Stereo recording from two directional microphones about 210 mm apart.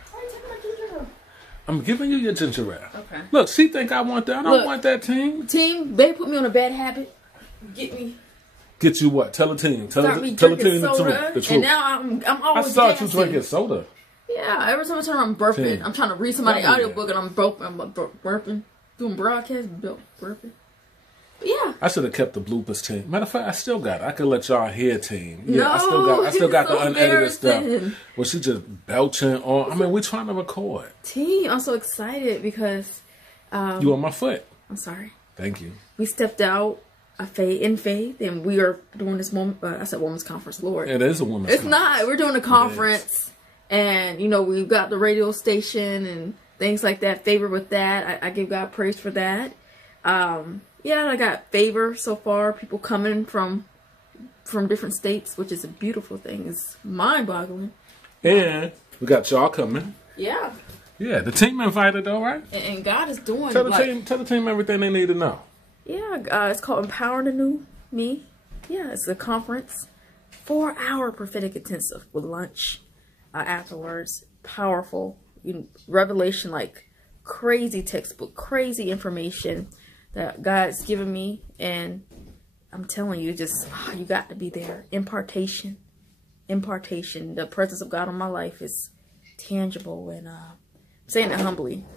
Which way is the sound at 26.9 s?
15° left (ahead or behind).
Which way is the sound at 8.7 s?
15° right (ahead or behind).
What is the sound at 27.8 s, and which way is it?
Speech, 5° right (ahead or behind).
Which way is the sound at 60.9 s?
Centre (ahead or behind).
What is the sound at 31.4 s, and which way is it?
Speech, 15° left (ahead or behind).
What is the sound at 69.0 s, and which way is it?
A woman's voice, 10° left (ahead or behind).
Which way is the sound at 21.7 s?
5° right (ahead or behind).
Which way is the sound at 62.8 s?
30° left (ahead or behind).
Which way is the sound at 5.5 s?
15° left (ahead or behind).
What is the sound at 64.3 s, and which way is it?
Speech, 10° right (ahead or behind).